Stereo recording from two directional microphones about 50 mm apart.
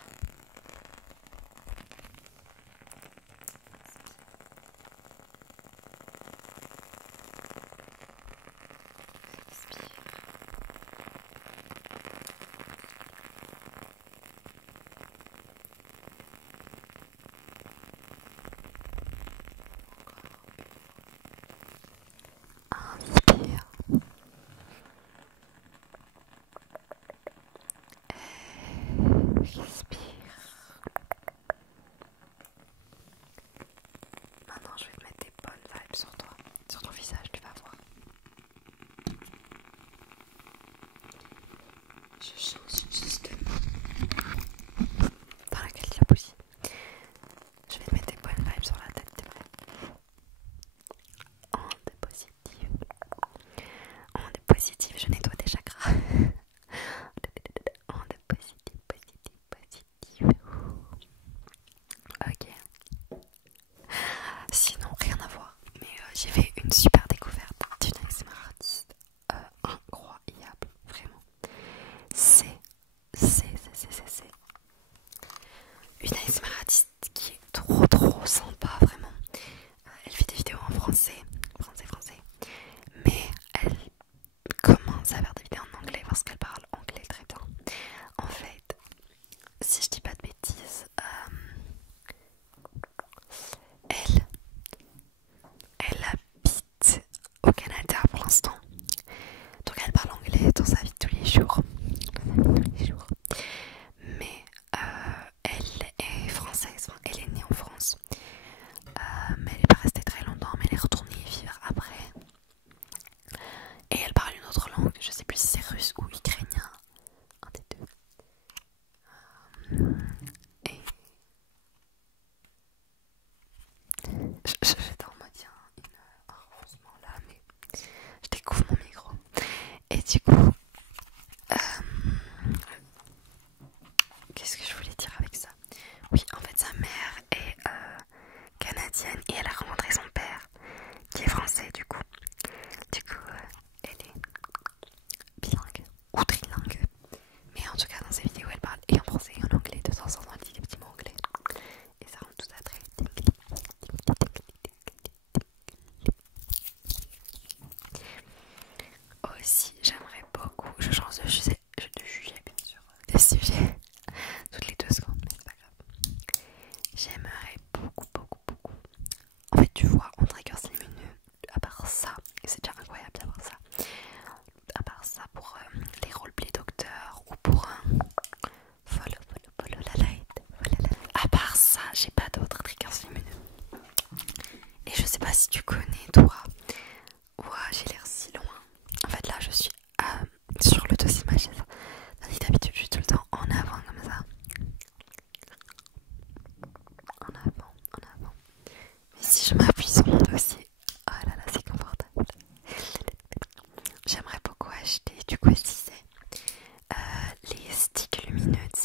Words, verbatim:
Maintenant je vais te mettre des bonnes vibes sur toi, sur ton visage, tu vas voir. Je change justement dans laquelle tu as poussé. Je vais te mettre des bonnes vibes sur la tête, t'es prêt? Onde positive. Onde positive, je nettoie tes chakras. Onde positive, positive, positive. Ok. Sinon, rien à voir. Mais euh, j'ai fait une super découverte d'une A S M R artiste euh, incroyable, vraiment. C'est, c'est, c'est, c'est, c'est, c'est une A S M R artiste qui est trop, trop sympa, vraiment. Euh, elle fait des vidéos en français, français, français. Mais elle commence à faire des vidéos en anglais parce qu'elle parle anglais très bien. En fait, si je dis pas de bêtises, euh, elle, elle habite au Canada pour l'instant. Donc elle parle anglais dans sa vie de tous les jours. Dans sa vie de tous les jours. Mais euh, elle est française, enfin, elle est née en France. Euh, mais elle n'est pas restée très longtemps, mais elle est retournée vivre après. Et elle parle une autre langue, je sais plus si c'est russe ou ukrainien. Un des deux. Euh, et je, je vais t'en mode il y a un, une, un renfoncement là, mais je découvre mon micro. Et du coup, euh, qu'est-ce que je voulais dire avec ça? Oui, en fait sa mère est euh, canadienne et elle a rencontré son père qui est français du coup. Du coup, euh, elle est bilingue ou trilingue. Mais en tout cas, dans ses vidéos, elle parle et en français et en anglais. De temps en temps, elle dit des petits mots anglais. Et ça rend tout ça très tingly. Aussi, j'aimerais beaucoup. Je change de sujet, de sujet bien sûr. Des sujets toutes les deux secondes, mais c'est pas grave. J'aimerais beaucoup, beaucoup, beaucoup. En fait, tu vois, en trigger c'est lumineux. À part ça, et c'est déjà incroyable d'avoir ça. À part ça, pour euh, les roleplay docteurs ou pour un euh, follow, follow, follow la light, follow la light. À part ça, j'ai pas d'autres triggers lumineux. Et je sais pas si tu connais, toi. Ouah, j'ai l'air si loin. En fait, là, je suis euh, sur le dossier de ma chaise. D'habitude, je suis tout le temps en avant comme ça. En avant, en avant. Mais si je m'appuie sur mon dossier, oh là là, c'est confortable. J'aimerais beaucoup acheter, du coup, si c'est euh, les sticks lumineux, tu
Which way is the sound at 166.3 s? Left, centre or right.
Left.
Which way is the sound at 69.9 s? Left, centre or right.
Right.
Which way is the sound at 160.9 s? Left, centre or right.
Left.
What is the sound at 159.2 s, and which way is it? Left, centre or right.
Whispering, centre.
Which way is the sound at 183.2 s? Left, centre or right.
Left.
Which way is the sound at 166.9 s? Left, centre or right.
Left.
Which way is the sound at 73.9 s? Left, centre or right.
Right.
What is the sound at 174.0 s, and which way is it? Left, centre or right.
Whispering, left.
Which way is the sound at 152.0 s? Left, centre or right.
Left.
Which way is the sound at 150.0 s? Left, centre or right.
Centre.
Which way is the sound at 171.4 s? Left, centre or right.
Centre.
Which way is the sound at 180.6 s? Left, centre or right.
Right.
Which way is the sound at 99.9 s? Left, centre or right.
Left.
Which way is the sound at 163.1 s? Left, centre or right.
Right.